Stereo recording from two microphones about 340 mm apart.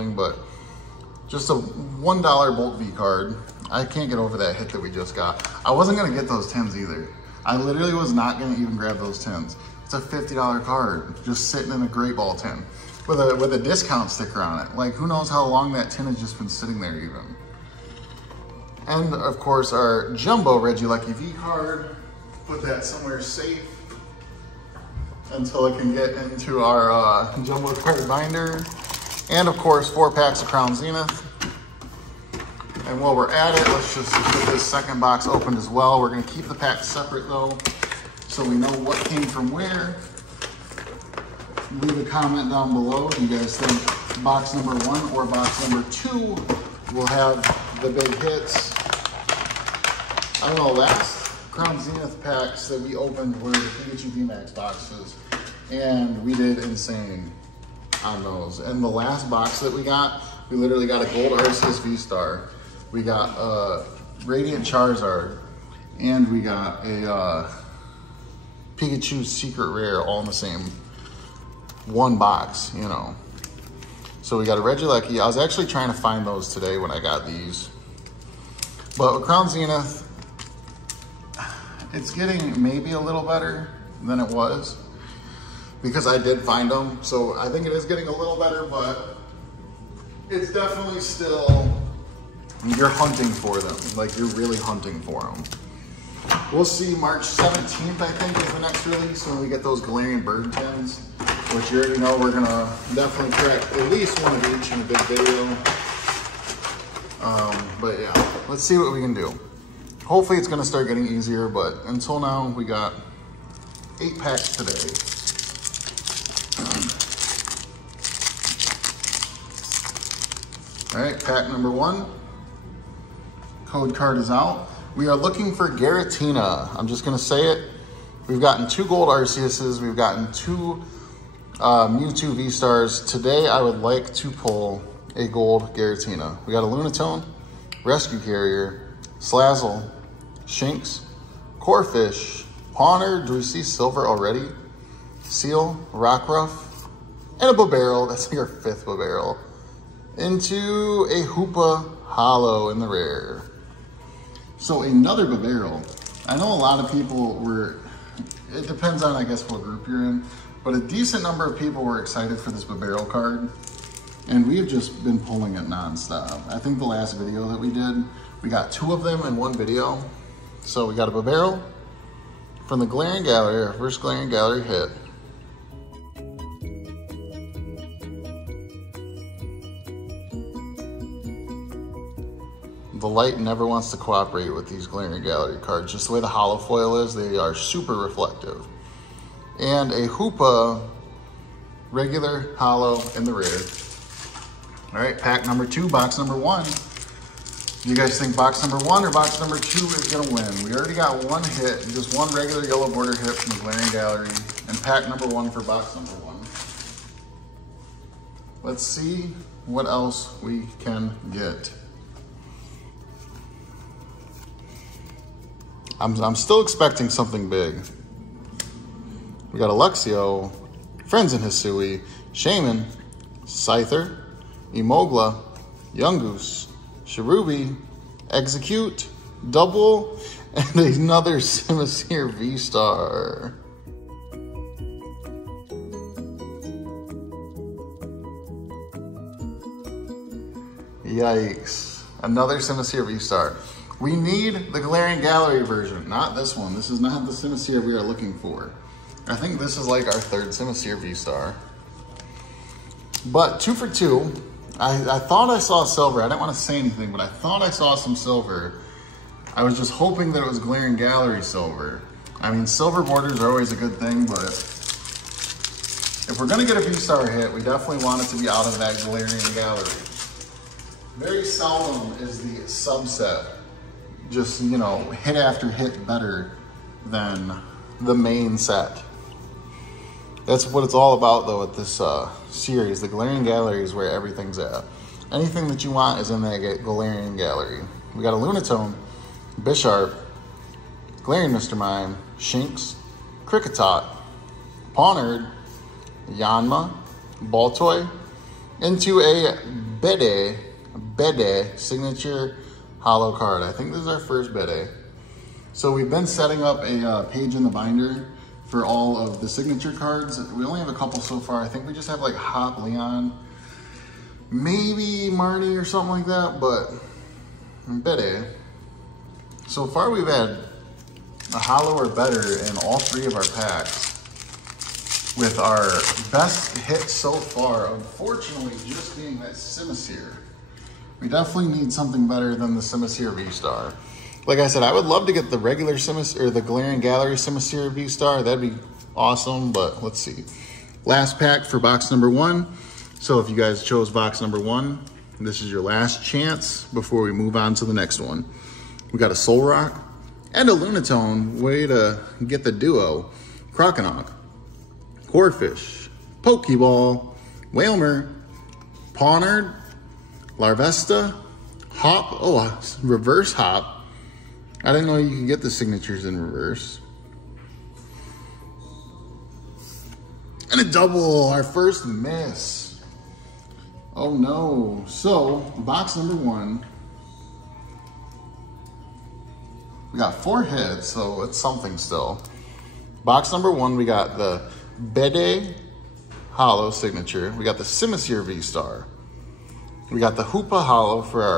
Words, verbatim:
But just a one dollar Bolt V card. I can't get over that hit that we just got. I wasn't gonna get those tens either. I literally was not gonna even grab those tens. It's a fifty dollar card, just sitting in a Great Ball tin with a with a discount sticker on it. Like, who knows how long that tin has just been sitting there even. And of course, our jumbo Regieleki V card. Put that somewhere safe until it can get into our uh, jumbo card binder. And of course, four packs of Crown Zenith. And while we're at it, let's just get this second box opened as well. We're gonna keep the packs separate though, so we know what came from where. Leave a comment down below if you guys think box number one or box number two will have the big hits. I don't know, last Crown Zenith packs that we opened were the Pikachu V MAX boxes, and we did insane on those. And the last box that we got, we literally got a gold Arceus V-Star. We got a Radiant Charizard, and we got a uh, Pikachu Secret Rare all in the same one box, you know. So we got a Regieleki. I was actually trying to find those today when I got these. But with Crown Zenith, it's getting maybe a little better than it was because I did find them. So I think it is getting a little better, but it's definitely still, you're hunting for them. Like, you're really hunting for them. We'll see. March seventeenth, I think, is the next release when we get those Galarian Bird tins, which you already know we're gonna definitely crack at least one of each in a big video. Um, but yeah, let's see what we can do. Hopefully it's gonna start getting easier, but until now, we got eight packs today. All right, pack number one. Code card is out. We are looking for Giratina. I'm just gonna say it. We've gotten two gold Arceuses. We've gotten two uh, Mewtwo V-Stars. Today, I would like to pull a gold Giratina. We got a Lunatone, Rescue Carrier, Slazzle, Shinx, Corphish, Pawner, do we see silver already? Seal, Rockruff, and a Bobarrel. That's like our fifth Bobarrel. Into a Hoopa Hollow in the rare. So another Bobarrel. I know a lot of people were, it depends on, I guess, what group you're in, but a decent number of people were excited for this Bobarrel card, and we've just been pulling it nonstop. I think the last video that we did, we got two of them in one video. So we got a Bobarrel from the Galarian Gallery, our first Galarian Gallery hit. The light never wants to cooperate with these Galarian Gallery cards. Just the way the holo foil is, they are super reflective. And a Hoopa regular holo in the rare. All right, pack number two, box number one. Do you guys think box number one or box number two is gonna win? We already got one hit, just one regular yellow border hit from the Galarian Gallery, and pack number one for box number one. Let's see what else we can get. I'm, I'm still expecting something big. We got Alexio, Frenzy Hisui, Shaman, Scyther, Emogla, Yungoos, Cherubi, Execute, Double, and another Simisear V-Star. Yikes. Another Simisear V-Star. We need the Galarian Gallery version, not this one. This is not the Simisear we are looking for. I think this is like our third Simisear V-Star. But two for two. I, I thought I saw silver. I didn't want to say anything, but I thought I saw some silver. I was just hoping that it was Galarian Gallery silver. I mean, silver borders are always a good thing, but if we're gonna get a V-Star hit, we definitely want it to be out of that Galarian Gallery. Very seldom is the subset just, you know, hit after hit better than the main set. That's what it's all about though with this uh, series. The Galarian Gallery is where everything's at. Anything that you want is in that Galarian Gallery. We got a Lunatone, Bisharp, Galarian Mister Mime, Shinx, Kricketot, Pawniard, Yanma, Baltoy, into a Bede, Bede signature holo card. I think this is our first Bede. So we've been setting up a uh, page in the binder for all of the signature cards. We only have a couple so far. I think we just have like Hop, Leon, maybe Marnie or something like that, but Bede. So far we've had a holo or better in all three of our packs, with our best hit so far, unfortunately, just being that Simisear. We definitely need something better than the Simisear V-Star. Like I said, I would love to get the regular Simisear, or the Galarian Gallery Simisear V-Star. That'd be awesome, but let's see. Last pack for box number one. So if you guys chose box number one, this is your last chance before we move on to the next one. We got a Solrock and a Lunatone. Way to get the duo. Croconaw, Corphish, Pokeball, Wailmer, Pawniard, Larvesta, Hop, oh, reverse Hop. I didn't know you could get the signatures in reverse. And a double, our first miss. Oh no. So, box number one. We got four hits, so it's something still. Box number one, we got the Bede holo signature. We got the Simisear V-Star. We got the Hoopa holo for our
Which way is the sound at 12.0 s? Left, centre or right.
Centre.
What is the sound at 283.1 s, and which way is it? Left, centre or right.
A man's voice, centre.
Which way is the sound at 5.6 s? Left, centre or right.
Centre.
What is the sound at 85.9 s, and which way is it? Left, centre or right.
A man's voice, centre.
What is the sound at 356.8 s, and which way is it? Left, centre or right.
A man's voice, left.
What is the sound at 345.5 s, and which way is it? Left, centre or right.
Speech, centre.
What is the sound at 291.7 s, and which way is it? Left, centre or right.
A man's voice, centre.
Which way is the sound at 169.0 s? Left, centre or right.
Centre.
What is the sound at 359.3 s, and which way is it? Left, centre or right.
Speech, centre.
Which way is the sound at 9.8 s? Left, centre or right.
Centre.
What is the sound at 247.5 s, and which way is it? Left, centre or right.
Speech, centre.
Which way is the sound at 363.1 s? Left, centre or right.
Centre.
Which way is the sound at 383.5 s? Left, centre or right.
Centre.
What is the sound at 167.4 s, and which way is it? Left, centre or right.
A man's voice, centre.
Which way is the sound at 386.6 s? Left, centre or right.
Centre.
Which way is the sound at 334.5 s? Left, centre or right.
Centre.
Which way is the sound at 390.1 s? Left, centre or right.
Centre.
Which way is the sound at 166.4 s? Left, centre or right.
Centre.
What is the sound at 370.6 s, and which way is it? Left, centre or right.
A man's voice, left.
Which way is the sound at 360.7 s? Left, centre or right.
Left.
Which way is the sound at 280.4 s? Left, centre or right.
Centre.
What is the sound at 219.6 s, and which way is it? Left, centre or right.
A man's voice, centre.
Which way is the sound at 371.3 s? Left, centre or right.
Centre.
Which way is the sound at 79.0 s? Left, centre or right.
Centre.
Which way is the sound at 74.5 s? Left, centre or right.
Centre.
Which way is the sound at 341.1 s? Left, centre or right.
Centre.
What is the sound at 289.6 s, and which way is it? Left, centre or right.
A man's voice, centre.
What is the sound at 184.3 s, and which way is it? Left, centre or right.
Speech, centre.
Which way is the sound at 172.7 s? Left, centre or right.
Centre.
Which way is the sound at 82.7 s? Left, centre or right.
Centre.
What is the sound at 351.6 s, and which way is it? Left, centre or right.
A man's voice, left.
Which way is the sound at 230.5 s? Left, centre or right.
Centre.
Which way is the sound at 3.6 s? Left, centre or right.
Centre.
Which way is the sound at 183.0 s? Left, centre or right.
Centre.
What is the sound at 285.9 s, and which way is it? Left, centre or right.
A man's voice, centre.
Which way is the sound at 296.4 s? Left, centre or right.
Centre.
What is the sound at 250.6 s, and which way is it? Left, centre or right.
Speech, centre.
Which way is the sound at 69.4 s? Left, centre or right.
Centre.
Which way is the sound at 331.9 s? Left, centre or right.
Centre.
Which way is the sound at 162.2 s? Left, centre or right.
Centre.